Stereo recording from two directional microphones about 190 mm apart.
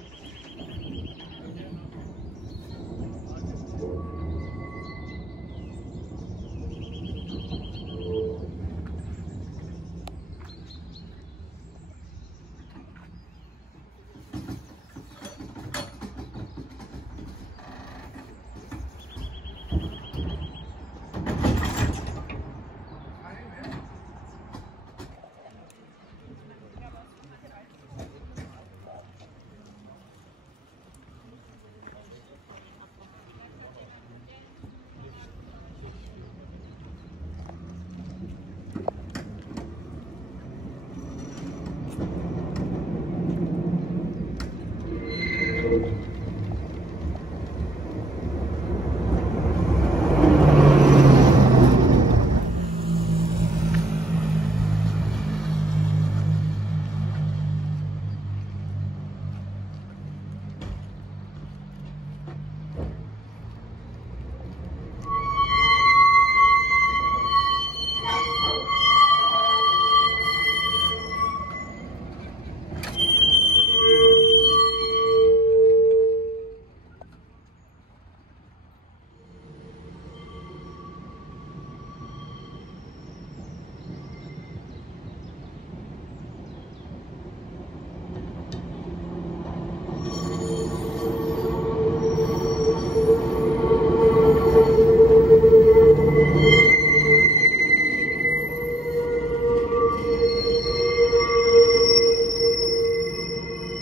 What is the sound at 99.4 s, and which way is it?
Train, 35° left (ahead or behind).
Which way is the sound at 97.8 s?
50° left (ahead or behind).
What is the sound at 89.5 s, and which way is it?
Train, 5° left (ahead or behind).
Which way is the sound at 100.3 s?
Centre (ahead or behind).